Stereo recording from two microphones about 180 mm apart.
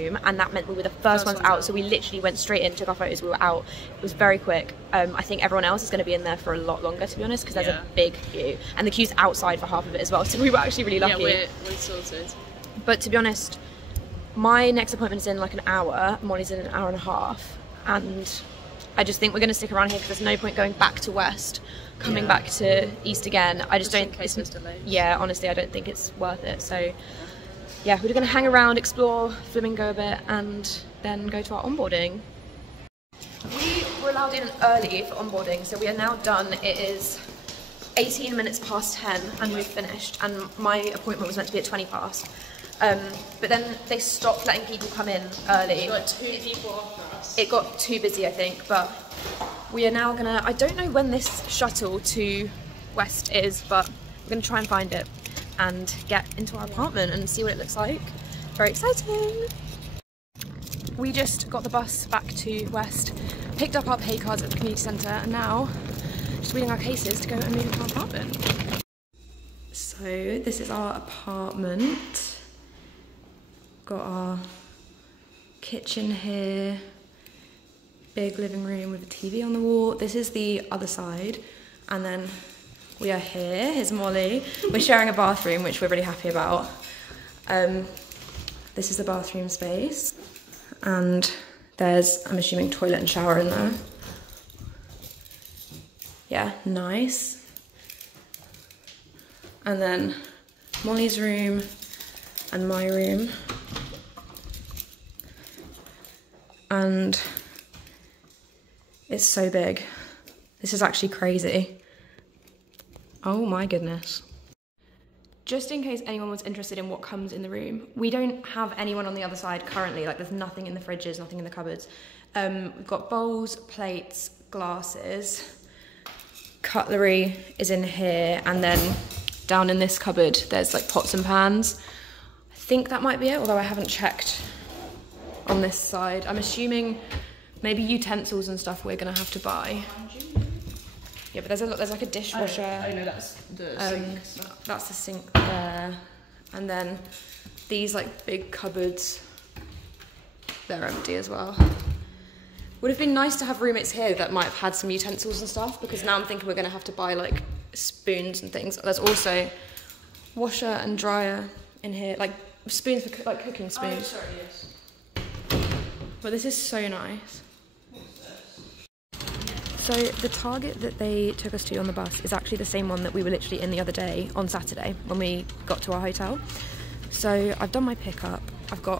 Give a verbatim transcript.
and that meant we were the first, first ones, ones out, out, so we literally went straight in, took our photos, we were out. It was very quick. Um, I think everyone else is going to be in there for a lot longer, to be honest, because there's yeah. a big queue, and the queue's outside for half of it as well, so we were actually really lucky. Yeah, we're, we're sorted. But to be honest, my next appointment is in like an hour, Molly's in an hour and a half, and I just think we're going to stick around here because there's no point going back to West, coming yeah. back to East again. I just, just don't, it's, delayed. yeah, honestly, I don't think it's worth it, so... yeah, we're going to hang around, explore Flamingo a bit, and then go to our onboarding. We were allowed in early for onboarding, so we are now done. It is eighteen minutes past ten, and we've finished, and my appointment was meant to be at twenty past. Um, but then they stopped letting people come in early. Got two people after us. It got too busy, I think, but we are now going to... I don't know when this shuttle to West is, but we're going to try and find it and get into our apartment and see what it looks like. Very exciting! We just got the bus back to West, picked up our pay cards at the community centre, and now just reading our cases to go and move into our apartment. So this is our apartment. Got our kitchen here, big living room with a T V on the wall. This is the other side, and then we are here. Here's Molly. We're sharing a bathroom, which we're really happy about. Um, this is the bathroom space, and there's, I'm assuming, toilet and shower in there. Yeah, nice. And then Molly's room and my room. And it's so big. This is actually crazy. Oh my goodness. Just in case anyone was interested in what comes in the room, we don't have anyone on the other side currently. Like, there's nothing in the fridges, nothing in the cupboards. Um, we've got bowls, plates, glasses, cutlery is in here, and then down in this cupboard there's like pots and pans. I think that might be it, although I haven't checked on this side. I'm assuming maybe utensils and stuff we're gonna have to buy. Yeah, but there's a there's like a dishwasher. Oh, oh no, that's the um, sink. That's the sink there, and then these like big cupboards, they're empty as well. Would have been nice to have roommates here that might have had some utensils and stuff, because yeah. now I'm thinking we're gonna have to buy like spoons and things. There's also washer and dryer in here, like spoons for like cooking spoons. Oh, sorry, yes. But this is so nice. So the Target that they took us to on the bus is actually the same one that we were literally in the other day on Saturday when we got to our hotel. So I've done my pickup. I've got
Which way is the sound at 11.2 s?
25° left (ahead or behind).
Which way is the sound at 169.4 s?
10° left (ahead or behind).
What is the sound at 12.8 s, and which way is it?
A woman's voice, centre (ahead or behind).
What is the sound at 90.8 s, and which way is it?
Speech, centre (ahead or behind).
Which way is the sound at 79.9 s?
Centre (ahead or behind).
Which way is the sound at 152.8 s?
20° left (ahead or behind).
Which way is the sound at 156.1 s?
10° left (ahead or behind).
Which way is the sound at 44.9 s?
5° right (ahead or behind).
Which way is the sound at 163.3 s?
15° right (ahead or behind).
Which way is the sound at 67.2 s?
5° left (ahead or behind).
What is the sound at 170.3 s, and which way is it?
Speech, 15° left (ahead or behind).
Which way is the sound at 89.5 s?
15° left (ahead or behind).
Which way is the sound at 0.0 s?
5° right (ahead or behind).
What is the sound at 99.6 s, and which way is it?
Speech, 5° left (ahead or behind).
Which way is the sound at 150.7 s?
5° left (ahead or behind).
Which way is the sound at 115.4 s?
Centre (ahead or behind).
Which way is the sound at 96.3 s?
5° right (ahead or behind).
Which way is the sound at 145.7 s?
10° left (ahead or behind).